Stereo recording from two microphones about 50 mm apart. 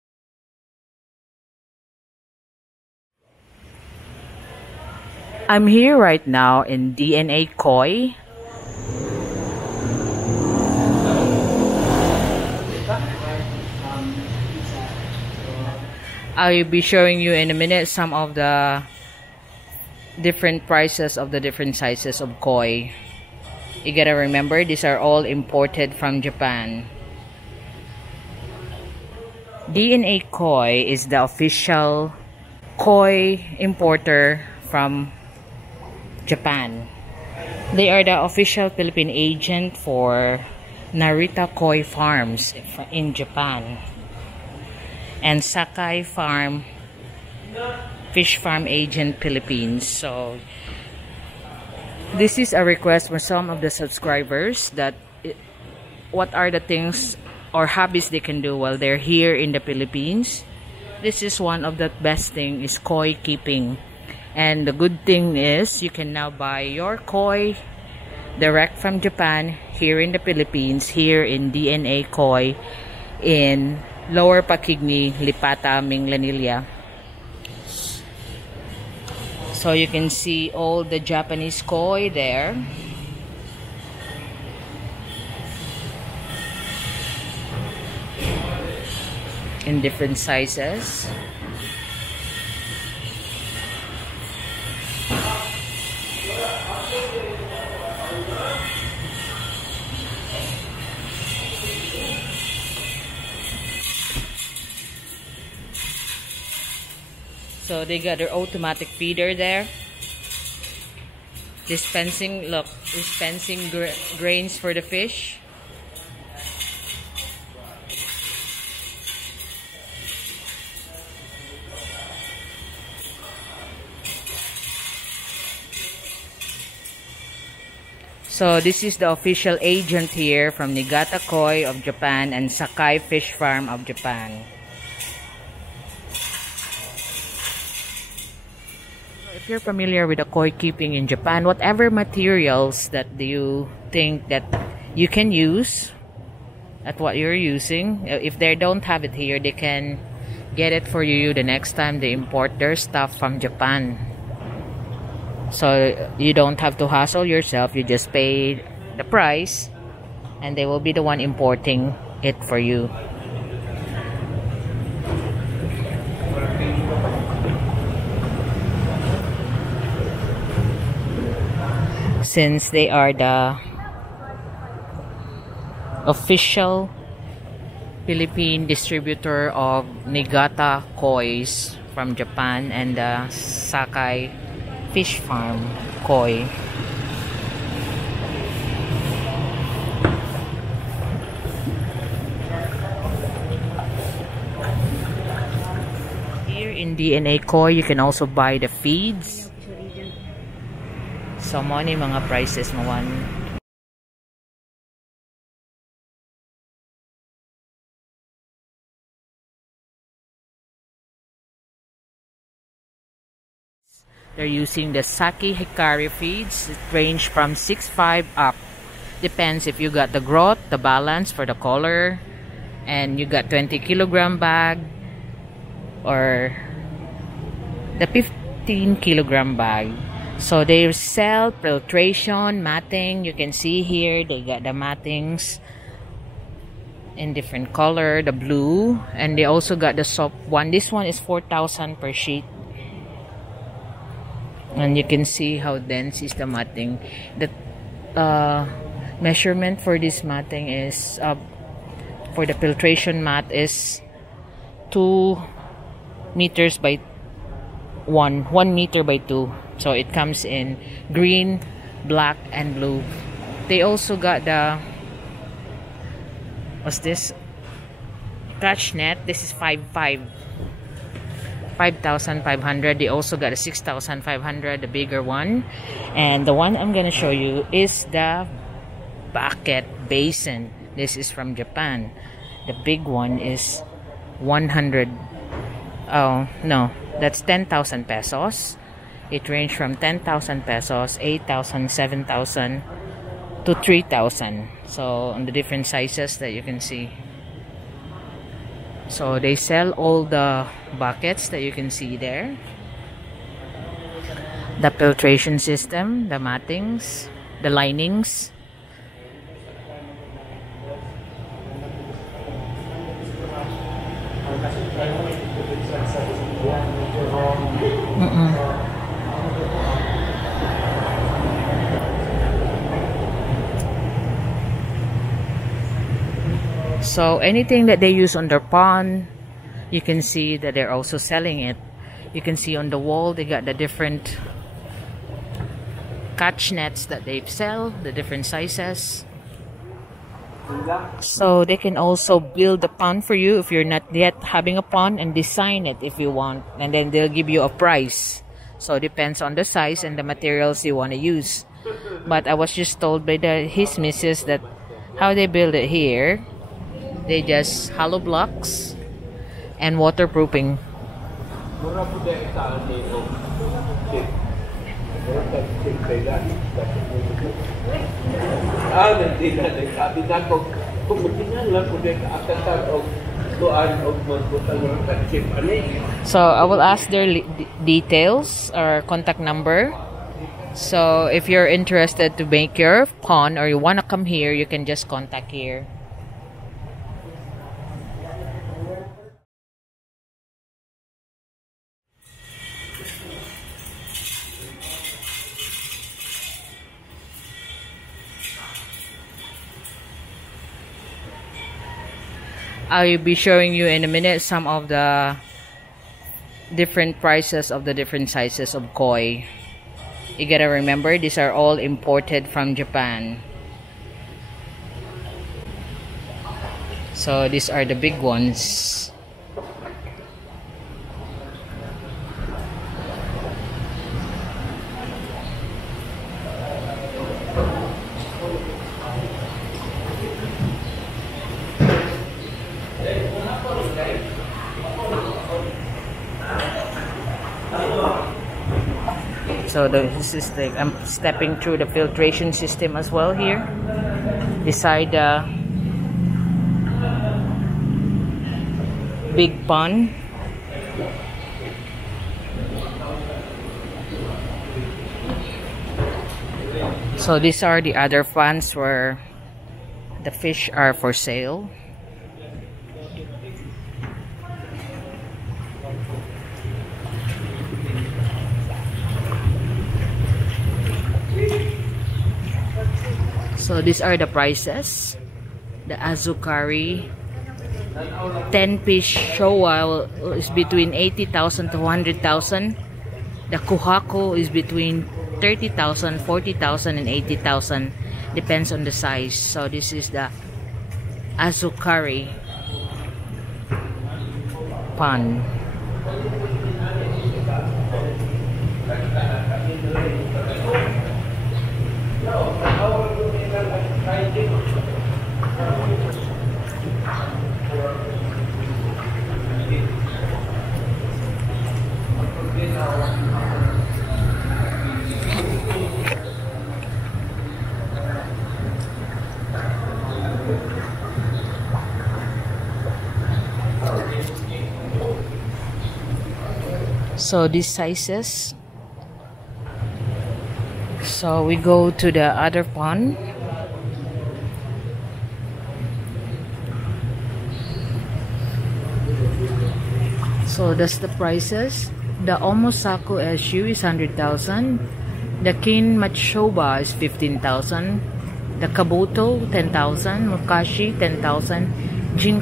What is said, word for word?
I'm here right now in D N A Khoi. I'll be showing you in a minute some of the different prices of the different sizes of koi. You gotta remember, these are all imported from Japan. D N A Khoi is the official koi importer from Japan. They are the official Philippine agent for Narita Koi Farms in Japan and Sakai Farm Fish Farm Agent Philippines. So this is a request for some of the subscribers that it, what are the things or hobbies they can do while they're here in the Philippines. This is one of the best thing is koi keeping. And the good thing is you can now buy your koi direct from Japan here in the Philippines, here in D N A Khoi in Lower Pakigni, Lipata, Minglanilla. So you can see all the Japanese koi there. In different sizes. So they got their automatic feeder there. Dispensing, look, dispensing gra grains for the fish. So this is the official agent here from Niigata Koi of Japan and Sakai Fish Farm of Japan. If you're familiar with the koi keeping in Japan, whatever materials that you think that you can use at what you're using, if they don't have it here, they can get it for you the next time they import their stuff from Japan. So you don't have to hassle yourself, you just pay the price and they will be the one importing it for you. Since they are the official Philippine distributor of Niigata Kois from Japan and the Sakai Fish Farm Koi. Here in D N A Khoi, you can also buy the feeds. So mo ni mga prices mo one. They're using the Saki Hikari feeds. It range from six five up. Depends if you got the growth, the balance for the color, and you got twenty kilogram bag or the fifteen kilogram bag. So they sell filtration, matting. You can see here they got the mattings in different color, the blue, and they also got the soap one. This one is four thousand per sheet. And you can see how dense is the matting. The uh, measurement for this matting is uh, for the filtration mat is two meters by one, one meter by two. So it comes in green, black, and blue. They also got the what's this? Catch net. This is five five. five thousand five hundred. They also got a six thousand five hundred, the bigger one. And the one I'm gonna show you is the bucket basin. This is from Japan. The big one is one hundred. Oh no, that's ten thousand pesos. It ranged from ten thousand pesos, eight thousand, seven thousand to three thousand. So on the different sizes that you can see. So they sell all the buckets that you can see there. The filtration system, the mattings, the linings. Mm-mm. So anything that they use on their pond, you can see that they're also selling it. You can see on the wall they got the different catch nets that they sell, the different sizes. So they can also build a pond for you if you're not yet having a pond, and design it if you want, and then they'll give you a price. So it depends on the size and the materials you want to use. But I was just told by the his missus that how they build it here, they just hollow blocks and waterproofing. Ah, nanti na nagsabi na ko kung magtingan lang po dito akatan o tuan o magbutan ng chip ani. So I will ask their details or contact number. So if you're interested to make your pond or you want to come here, you can just contact here. I'll be showing you in a minute some of the different prices of the different sizes of koi. You gotta remember, these are all imported from Japan. So these are the big ones. So this is the, I'm stepping through the filtration system as well here, beside the big pond. So these are the other ponds where the fish are for sale. So these are the prices. The Azukari ten piece Showa is between eighty thousand to one hundred thousand. The Kuhaku is between thirty thousand, forty thousand, and eighty thousand. Depends on the size. So this is the Azukari pond. So these sizes. So we go to the other pond. So that's the prices. The Omosaku S U is one hundred thousand. The Kin Machoba is fifteen thousand. The Kabuto ten thousand. Mukashi ten thousand. Jin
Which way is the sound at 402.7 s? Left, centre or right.
Centre.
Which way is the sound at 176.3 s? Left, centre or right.
Left.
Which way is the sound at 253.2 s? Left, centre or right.
Left.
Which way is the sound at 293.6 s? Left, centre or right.
Left.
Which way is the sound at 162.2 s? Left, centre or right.
Left.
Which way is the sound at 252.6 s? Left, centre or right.
Left.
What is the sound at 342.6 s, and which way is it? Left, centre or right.
Speech, left.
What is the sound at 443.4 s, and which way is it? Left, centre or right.
Speech, left.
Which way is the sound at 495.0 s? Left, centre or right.
Left.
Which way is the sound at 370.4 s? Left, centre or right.
Centre.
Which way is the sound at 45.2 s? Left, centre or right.
Left.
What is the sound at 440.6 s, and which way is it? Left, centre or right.
Speech, left.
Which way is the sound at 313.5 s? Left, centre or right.
Centre.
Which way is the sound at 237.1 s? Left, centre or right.
Centre.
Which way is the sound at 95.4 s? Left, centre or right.
Left.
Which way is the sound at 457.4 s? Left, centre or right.
Centre.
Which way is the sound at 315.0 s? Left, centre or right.
Right.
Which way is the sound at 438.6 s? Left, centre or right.
Centre.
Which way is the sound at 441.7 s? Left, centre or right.
Left.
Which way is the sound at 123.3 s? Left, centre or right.
Left.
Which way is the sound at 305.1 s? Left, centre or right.
Left.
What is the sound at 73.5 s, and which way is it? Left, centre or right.
Speech, left.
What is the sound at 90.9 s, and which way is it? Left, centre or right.
Speech, left.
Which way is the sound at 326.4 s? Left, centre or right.
Centre.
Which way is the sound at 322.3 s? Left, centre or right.
Centre.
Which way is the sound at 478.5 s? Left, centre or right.
Left.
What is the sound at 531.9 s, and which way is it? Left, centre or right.
Speech, centre.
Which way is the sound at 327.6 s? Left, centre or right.
Left.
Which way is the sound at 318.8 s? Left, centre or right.
Centre.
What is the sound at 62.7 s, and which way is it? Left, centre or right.
Speech, left.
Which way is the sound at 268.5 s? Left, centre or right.
Right.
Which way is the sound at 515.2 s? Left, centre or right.
Centre.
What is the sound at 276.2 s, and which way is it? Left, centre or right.
Speech, left.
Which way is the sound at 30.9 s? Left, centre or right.
Left.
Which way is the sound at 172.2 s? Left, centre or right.
Left.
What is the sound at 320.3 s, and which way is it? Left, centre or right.
Vehicle, right.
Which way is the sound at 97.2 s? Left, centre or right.
Centre.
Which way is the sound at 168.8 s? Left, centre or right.
Right.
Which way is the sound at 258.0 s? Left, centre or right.
Left.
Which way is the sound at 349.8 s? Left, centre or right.
Centre.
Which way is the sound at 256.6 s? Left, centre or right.
Centre.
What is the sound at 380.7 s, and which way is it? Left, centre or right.
A woman's voice, centre.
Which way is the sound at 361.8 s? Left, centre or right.
Left.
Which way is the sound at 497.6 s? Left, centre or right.
Centre.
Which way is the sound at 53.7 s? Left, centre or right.
Left.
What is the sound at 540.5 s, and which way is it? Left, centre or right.
Speech, left.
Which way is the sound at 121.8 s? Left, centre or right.
Left.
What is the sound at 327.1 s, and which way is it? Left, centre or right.
Speech, centre.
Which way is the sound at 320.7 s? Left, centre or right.
Right.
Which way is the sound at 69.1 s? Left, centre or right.
Left.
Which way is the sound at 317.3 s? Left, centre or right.
Left.